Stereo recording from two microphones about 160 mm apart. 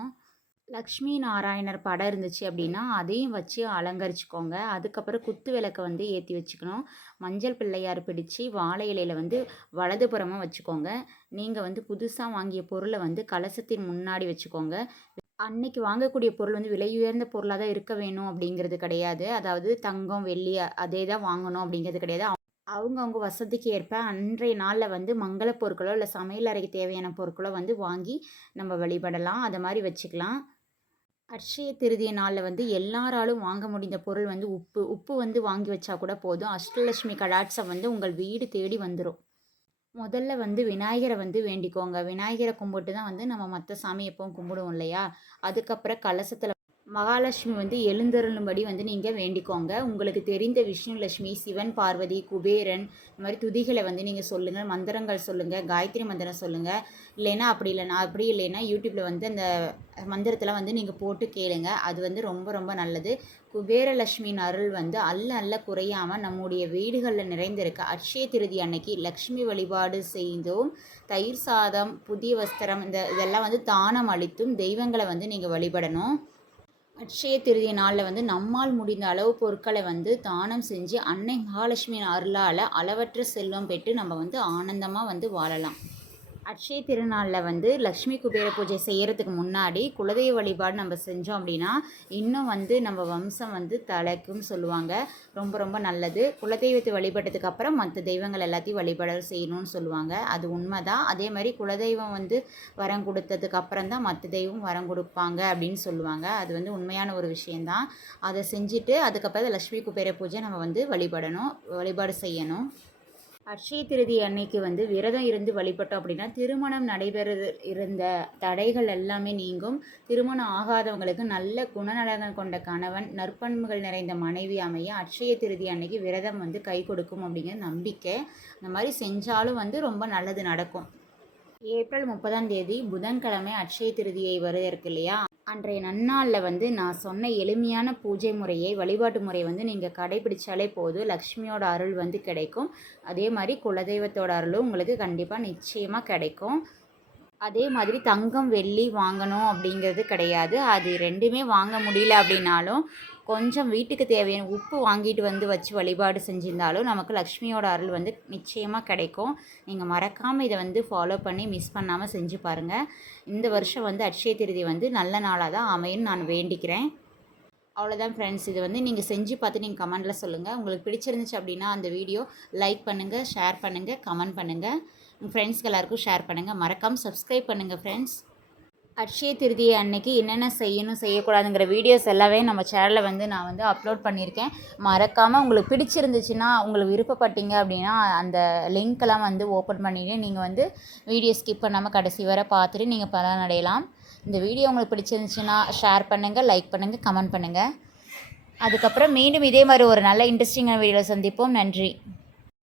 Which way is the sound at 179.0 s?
20° right (ahead or behind).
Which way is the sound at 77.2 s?
25° right (ahead or behind).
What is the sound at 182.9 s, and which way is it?
Speech, centre (ahead or behind).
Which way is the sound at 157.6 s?
15° right (ahead or behind).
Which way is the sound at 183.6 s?
10° right (ahead or behind).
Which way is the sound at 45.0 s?
20° right (ahead or behind).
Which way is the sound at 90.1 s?
15° right (ahead or behind).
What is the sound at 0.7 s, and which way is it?
A woman's voice, 15° right (ahead or behind).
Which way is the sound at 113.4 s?
15° right (ahead or behind).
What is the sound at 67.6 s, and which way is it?
A woman's voice, 15° right (ahead or behind).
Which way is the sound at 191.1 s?
25° right (ahead or behind).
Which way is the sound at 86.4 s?
15° right (ahead or behind).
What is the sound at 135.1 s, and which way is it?
A woman's voice, 20° right (ahead or behind).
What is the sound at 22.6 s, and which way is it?
A woman's voice, 20° right (ahead or behind).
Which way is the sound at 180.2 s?
20° right (ahead or behind).